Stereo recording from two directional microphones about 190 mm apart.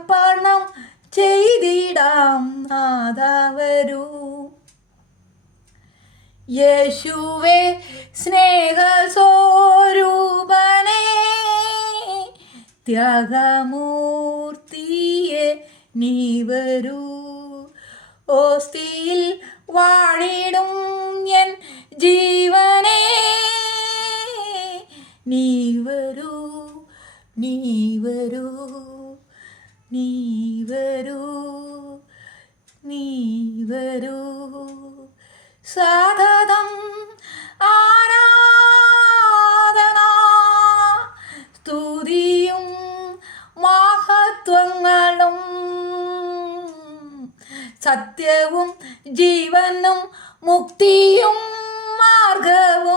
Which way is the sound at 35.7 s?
30° left (ahead or behind).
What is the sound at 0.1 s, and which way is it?
Female singing, 30° left (ahead or behind).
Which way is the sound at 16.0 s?
25° left (ahead or behind).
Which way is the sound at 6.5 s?
30° left (ahead or behind).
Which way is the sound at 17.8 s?
30° left (ahead or behind).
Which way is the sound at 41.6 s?
30° left (ahead or behind).